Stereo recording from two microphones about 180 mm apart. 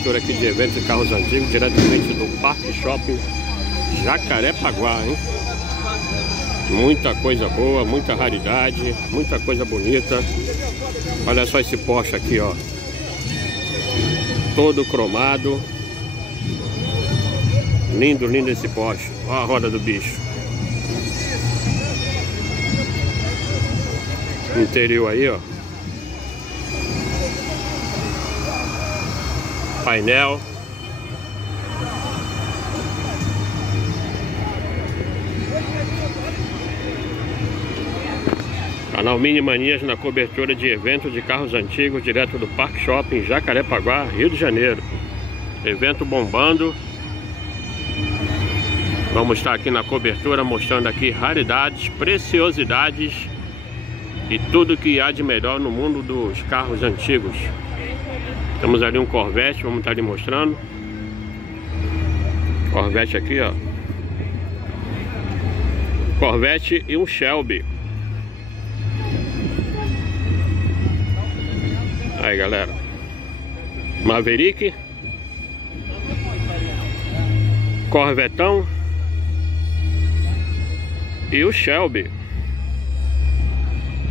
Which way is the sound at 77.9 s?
15° right (ahead or behind).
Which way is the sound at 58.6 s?
5° right (ahead or behind).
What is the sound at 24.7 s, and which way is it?
Speech, 15° right (ahead or behind).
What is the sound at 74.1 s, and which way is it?
Speech, 20° right (ahead or behind).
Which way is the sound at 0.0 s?
20° right (ahead or behind).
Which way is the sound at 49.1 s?
10° right (ahead or behind).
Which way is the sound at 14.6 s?
25° right (ahead or behind).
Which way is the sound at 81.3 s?
15° right (ahead or behind).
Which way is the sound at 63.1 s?
20° right (ahead or behind).